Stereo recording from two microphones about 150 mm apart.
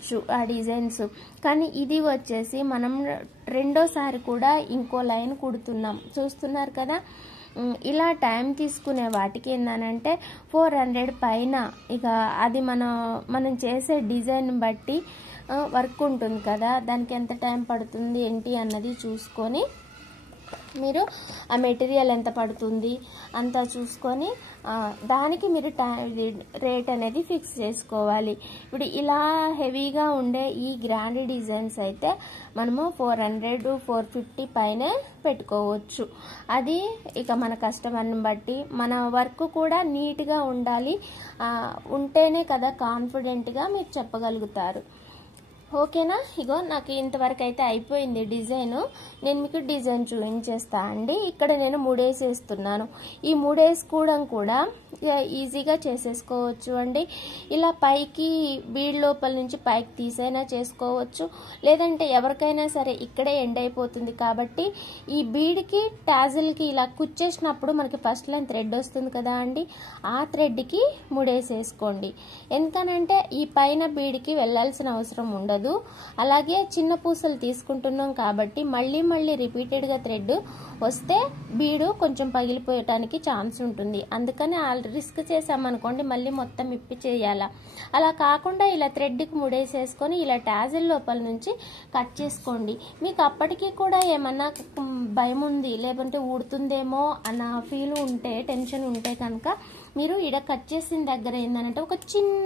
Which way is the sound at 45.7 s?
25° left (ahead or behind).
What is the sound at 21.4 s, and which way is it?
A woman's voice, 30° left (ahead or behind).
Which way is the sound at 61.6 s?
30° left (ahead or behind).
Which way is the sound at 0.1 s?
15° left (ahead or behind).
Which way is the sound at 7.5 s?
10° left (ahead or behind).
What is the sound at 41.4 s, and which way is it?
A woman's voice, 20° left (ahead or behind).